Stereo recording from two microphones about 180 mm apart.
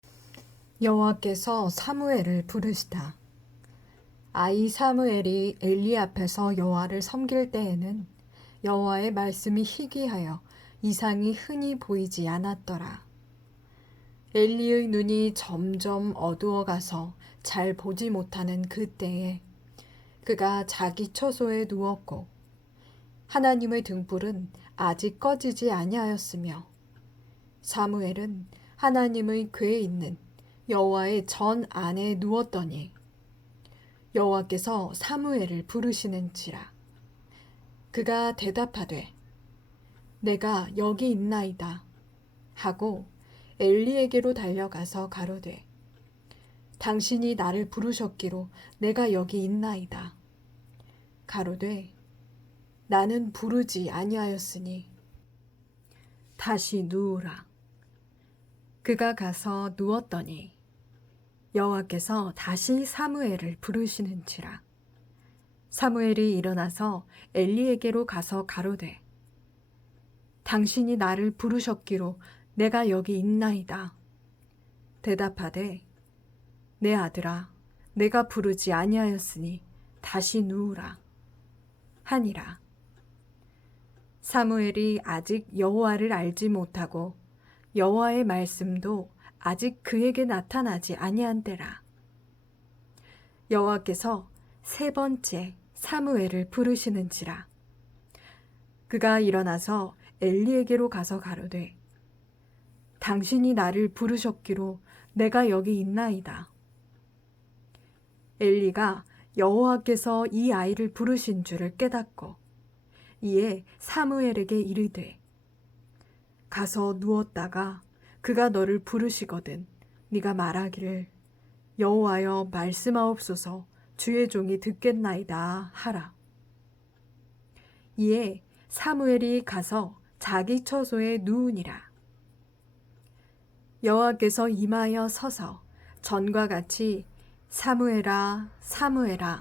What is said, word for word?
여호와께서 사무엘을 부르시다. 아이 사무엘이 엘리 앞에서 여호와를 섬길 때에는 여호와의 말씀이 희귀하여 이상이 흔히 보이지 않았더라. 엘리의 눈이 점점 어두워가서 잘 보지 못하는 그때에 그가 자기 처소에 누웠고 하나님의 등불은 아직 꺼지지 아니하였으며 사무엘은 하나님의 궤에 있는 여호와의 전 안에 누웠더니 여호와께서 사무엘을 부르시는지라. 그가 대답하되 내가 여기 있나이다 하고 엘리에게로 달려가서 가로되 당신이 나를 부르셨기로 내가 여기 있나이다. 가로되 나는 부르지 아니하였으니 다시 누우라. 그가 가서 누웠더니 여호와께서 다시 사무엘을 부르시는지라. 사무엘이 일어나서 엘리에게로 가서 가로되 당신이 나를 부르셨기로 내가 여기 있나이다. 대답하되 내 아들아 내가 부르지 아니하였으니 다시 누우라 하니라. 사무엘이 아직 여호와를 알지 못하고 여호와의 말씀도 아직 그에게 나타나지 아니한 때라. 여호와께서 세 번째 사무엘을 부르시는지라. 그가 일어나서 엘리에게로 가서 가로되 당신이 나를 부르셨기로 내가 여기 있나이다. 엘리가 여호와께서 이 아이를 부르신 줄을 깨닫고 이에 사무엘에게 이르되 가서 누웠다가 그가 너를 부르시거든 네가 말하기를 여호와여 말씀하옵소서 주의 종이 듣겠나이다 하라. 이에 사무엘이 가서 자기 처소에 누우니라. 여호와께서 임하여 서서 전과 같이 사무엘아 사무엘아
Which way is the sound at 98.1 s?
10° right (ahead or behind).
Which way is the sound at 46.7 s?
25° right (ahead or behind).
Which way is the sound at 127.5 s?
10° right (ahead or behind).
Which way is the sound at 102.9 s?
10° right (ahead or behind).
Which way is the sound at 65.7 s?
10° right (ahead or behind).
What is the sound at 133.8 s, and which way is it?
A woman's voice, 10° right (ahead or behind).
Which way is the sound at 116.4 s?
15° right (ahead or behind).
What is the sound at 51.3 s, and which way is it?
Speech, 25° right (ahead or behind).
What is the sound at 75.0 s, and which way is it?
A woman's voice, 10° right (ahead or behind).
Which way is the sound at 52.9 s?
20° right (ahead or behind).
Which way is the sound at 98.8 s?
10° right (ahead or behind).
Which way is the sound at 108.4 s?
10° right (ahead or behind).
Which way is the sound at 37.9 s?
25° right (ahead or behind).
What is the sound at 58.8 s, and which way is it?
A woman's voice, 5° right (ahead or behind).